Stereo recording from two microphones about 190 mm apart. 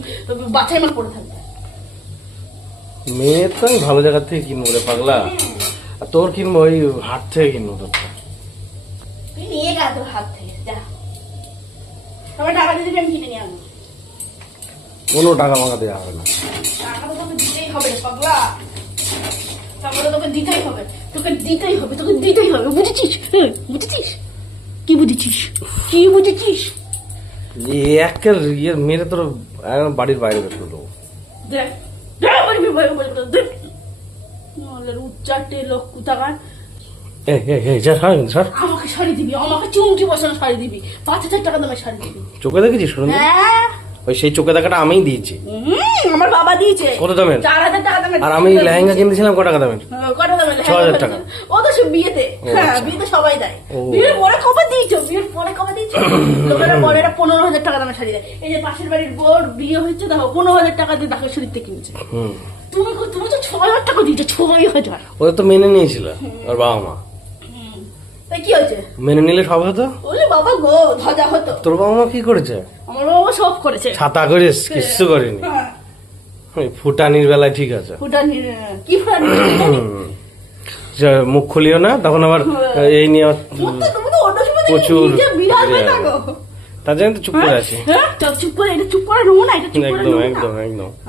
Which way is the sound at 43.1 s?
20° left (ahead or behind).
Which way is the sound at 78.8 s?
5° left (ahead or behind).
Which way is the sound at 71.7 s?
5° left (ahead or behind).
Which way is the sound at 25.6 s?
30° left (ahead or behind).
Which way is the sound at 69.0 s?
5° left (ahead or behind).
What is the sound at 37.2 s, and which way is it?
Speech, 5° right (ahead or behind).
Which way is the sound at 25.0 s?
40° left (ahead or behind).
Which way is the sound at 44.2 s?
Centre (ahead or behind).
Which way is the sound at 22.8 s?
20° left (ahead or behind).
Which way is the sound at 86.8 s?
Centre (ahead or behind).